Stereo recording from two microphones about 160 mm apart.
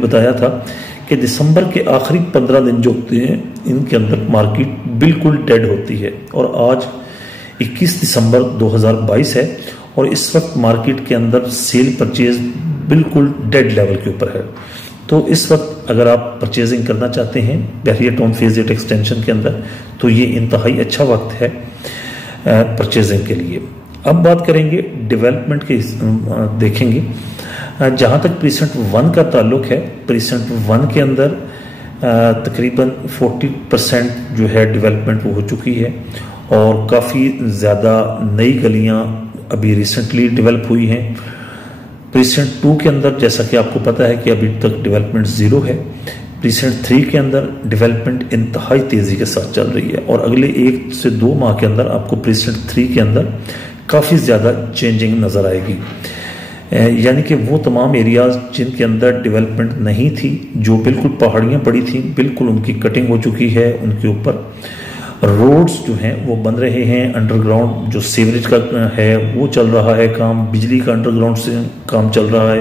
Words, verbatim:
बताया था कि दिसंबर के आखिरी पंद्रह दिन जो होते हैं इनके अंदर मार्केट बिल्कुल डेड होती है और आज इक्कीस दिसंबर दो हज़ार बाईस है और इस वक्त मार्केट के अंदर सेल परचेज बिल्कुल डेड लेवल के ऊपर है। तो इस वक्त अगर आप परचेजिंग करना चाहते हैं barrier on phase eight extension के अंदर तो ये इंतहाई अच्छा वक्त है परचेजिंग के लिए। अब बात करेंगे डेवलपमेंट की, देखेंगे जहां तक प्रीसेंट वन का ताल्लुक है। प्रीसेंट वन के अंदर तकरीबन चालीस परसेंट जो है डेवलपमेंट वो हो चुकी है और काफ़ी ज़्यादा नई गलियां अभी रिसेंटली डेवलप हुई हैं। प्रीसेंट टू के अंदर जैसा कि आपको पता है कि अभी तक डेवलपमेंट ज़ीरो है। प्रीसेंट थ्री के अंदर डेवलपमेंट इंतहाई तेज़ी के साथ चल रही है और अगले एक से दो माह के अंदर आपको प्रीसेंट थ्री के अंदर काफ़ी ज़्यादा चेंजिंग नज़र आएगी। यानी कि वो तमाम एरियाज जिनके अंदर डेवलपमेंट नहीं थी, जो बिल्कुल पहाड़ियाँ पड़ी थी, बिल्कुल उनकी कटिंग हो चुकी है। उनके ऊपर रोड्स जो हैं वो बन रहे हैं, अंडरग्राउंड जो सीवरेज का है वो चल रहा है काम, बिजली का अंडरग्राउंड से काम चल रहा है।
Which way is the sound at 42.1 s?
15° left (ahead or behind).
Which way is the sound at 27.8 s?
10° left (ahead or behind).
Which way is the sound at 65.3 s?
5° left (ahead or behind).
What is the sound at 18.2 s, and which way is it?
A man's voice, 20° left (ahead or behind).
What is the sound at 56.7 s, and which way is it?
A man's voice, 15° left (ahead or behind).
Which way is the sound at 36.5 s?
10° left (ahead or behind).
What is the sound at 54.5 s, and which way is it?
A man's voice, 15° left (ahead or behind).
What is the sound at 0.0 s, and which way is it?
A man's voice, 15° left (ahead or behind).